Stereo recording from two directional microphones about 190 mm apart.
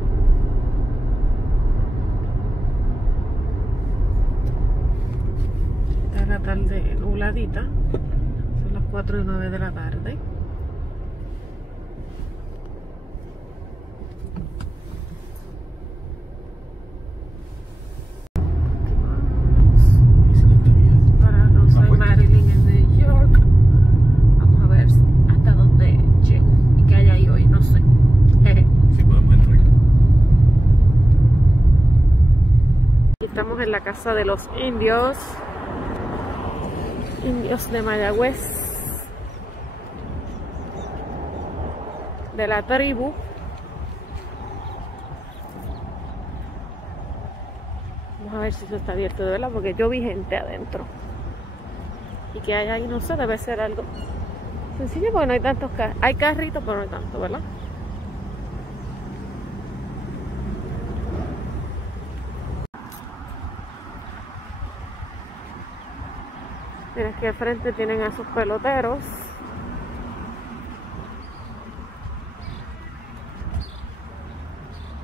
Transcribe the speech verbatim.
Está la tarde nubladita, son las cuatro y nueve de la tarde. Estamos en la casa de los indios, indios de Mayagüez, de la tribu. Vamos a ver si eso está abierto de verdad, porque yo vi gente adentro. Y que hay ahí, no sé, debe ser algo sencillo porque no hay tantos carritos. Hay carritos, pero no hay tanto, ¿verdad? Tienes que al frente tienen a sus peloteros.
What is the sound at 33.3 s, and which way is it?
Speech, 15° left (ahead or behind).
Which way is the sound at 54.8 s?
Centre (ahead or behind).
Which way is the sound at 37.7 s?
20° left (ahead or behind).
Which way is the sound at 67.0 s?
10° left (ahead or behind).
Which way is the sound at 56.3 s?
20° left (ahead or behind).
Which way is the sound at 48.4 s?
20° left (ahead or behind).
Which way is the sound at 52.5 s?
20° left (ahead or behind).